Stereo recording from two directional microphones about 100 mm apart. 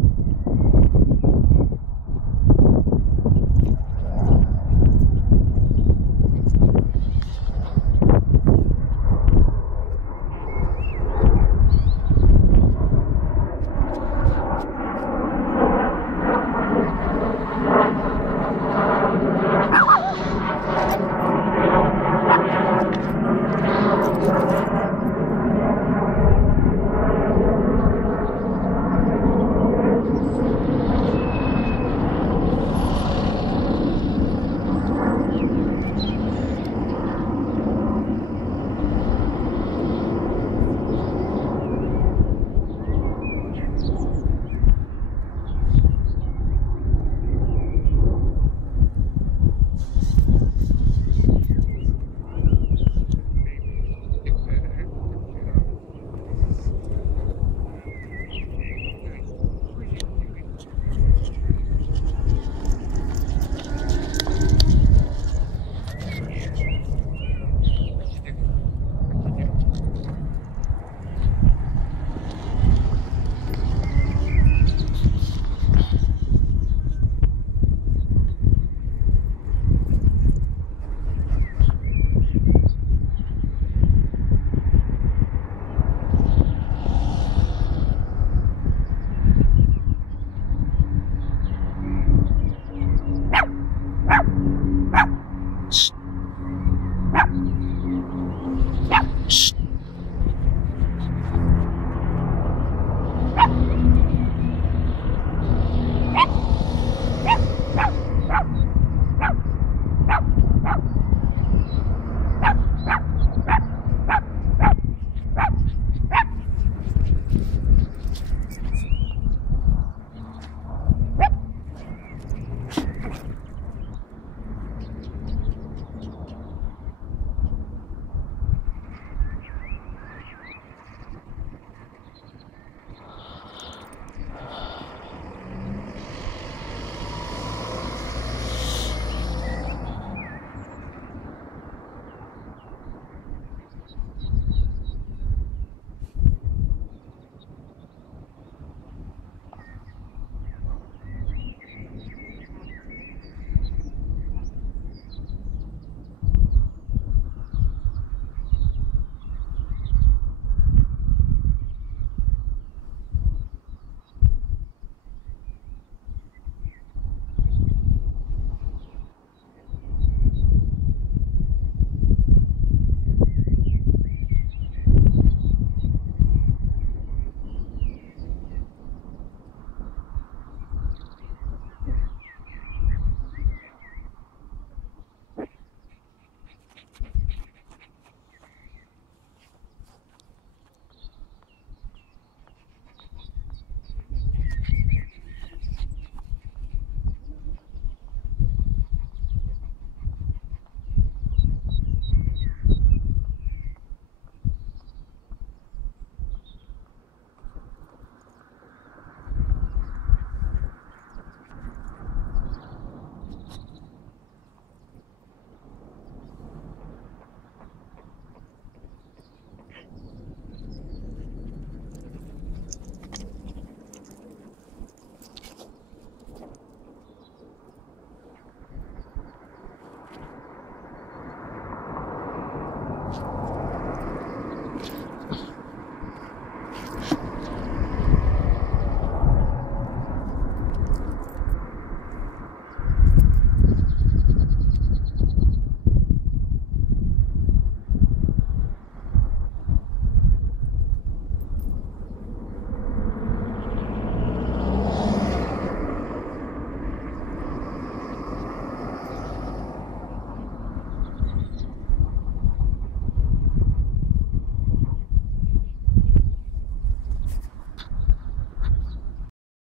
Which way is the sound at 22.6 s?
15° left (ahead or behind).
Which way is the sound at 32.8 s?
50° left (ahead or behind).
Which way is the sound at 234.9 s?
15° left (ahead or behind).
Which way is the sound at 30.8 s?
Centre (ahead or behind).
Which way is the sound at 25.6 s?
10° right (ahead or behind).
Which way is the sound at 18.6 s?
30° left (ahead or behind).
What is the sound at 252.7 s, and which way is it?
Vehicle, 35° left (ahead or behind).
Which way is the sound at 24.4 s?
20° left (ahead or behind).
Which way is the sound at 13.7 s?
35° left (ahead or behind).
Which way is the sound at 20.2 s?
20° left (ahead or behind).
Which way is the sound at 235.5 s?
5° left (ahead or behind).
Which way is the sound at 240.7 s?
25° left (ahead or behind).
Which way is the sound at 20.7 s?
30° left (ahead or behind).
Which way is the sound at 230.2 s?
30° left (ahead or behind).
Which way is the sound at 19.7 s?
45° left (ahead or behind).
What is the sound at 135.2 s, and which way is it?
Vehicle, 20° left (ahead or behind).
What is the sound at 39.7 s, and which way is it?
Vehicle, 40° left (ahead or behind).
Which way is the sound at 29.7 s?
15° right (ahead or behind).